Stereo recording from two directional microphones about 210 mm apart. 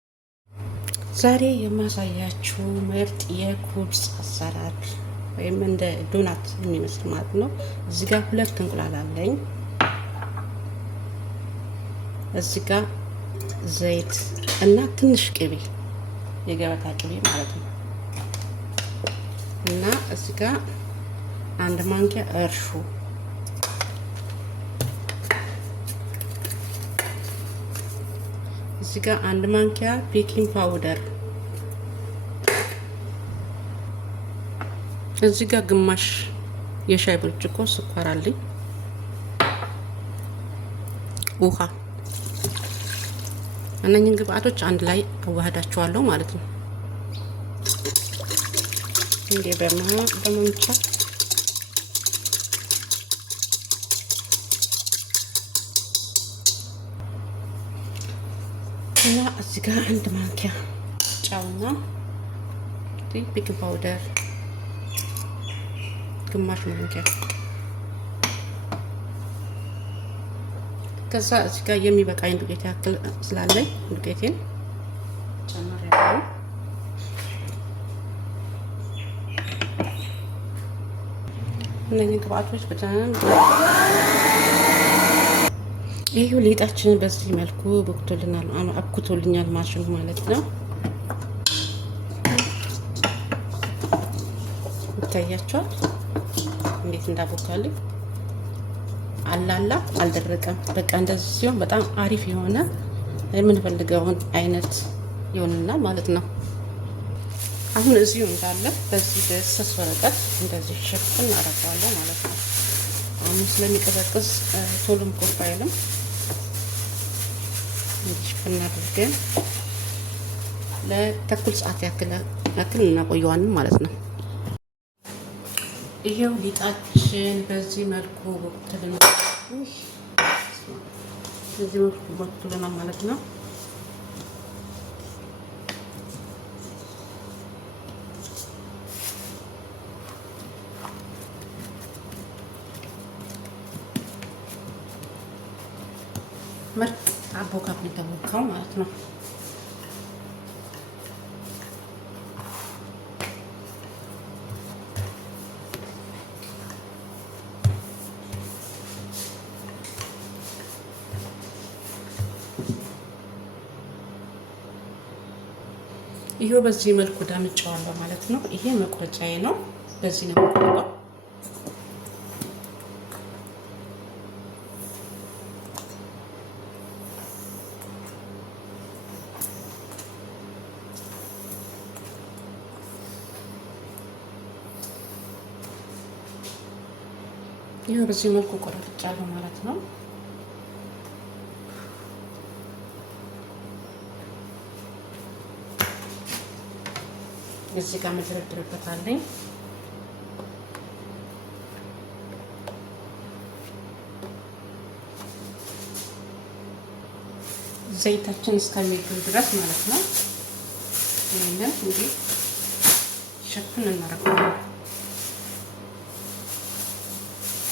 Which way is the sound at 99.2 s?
30° right (ahead or behind).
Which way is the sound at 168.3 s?
35° right (ahead or behind).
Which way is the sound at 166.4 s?
50° right (ahead or behind).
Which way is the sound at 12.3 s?
35° right (ahead or behind).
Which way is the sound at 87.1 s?
30° right (ahead or behind).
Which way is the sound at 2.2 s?
30° right (ahead or behind).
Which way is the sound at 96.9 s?
30° right (ahead or behind).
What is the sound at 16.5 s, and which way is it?
Speech, 30° right (ahead or behind).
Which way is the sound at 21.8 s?
30° right (ahead or behind).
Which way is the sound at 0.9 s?
50° right (ahead or behind).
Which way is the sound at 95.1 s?
30° right (ahead or behind).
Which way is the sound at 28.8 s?
40° right (ahead or behind).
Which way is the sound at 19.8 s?
40° right (ahead or behind).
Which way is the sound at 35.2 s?
55° right (ahead or behind).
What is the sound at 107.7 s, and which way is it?
Speech, 45° right (ahead or behind).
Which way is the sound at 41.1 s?
55° right (ahead or behind).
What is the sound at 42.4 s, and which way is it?
Water, 10° left (ahead or behind).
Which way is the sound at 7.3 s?
30° right (ahead or behind).